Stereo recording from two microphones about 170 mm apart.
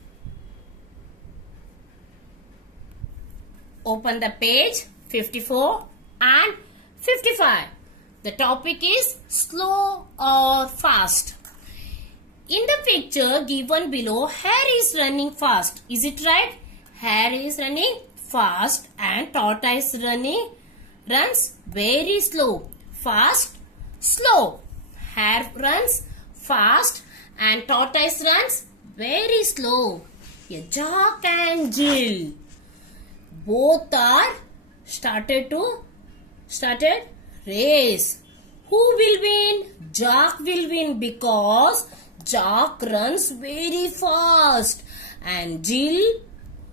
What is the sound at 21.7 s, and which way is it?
A woman's voice, 35° left (ahead or behind).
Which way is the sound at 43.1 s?
45° left (ahead or behind).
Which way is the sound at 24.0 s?
30° left (ahead or behind).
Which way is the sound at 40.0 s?
80° left.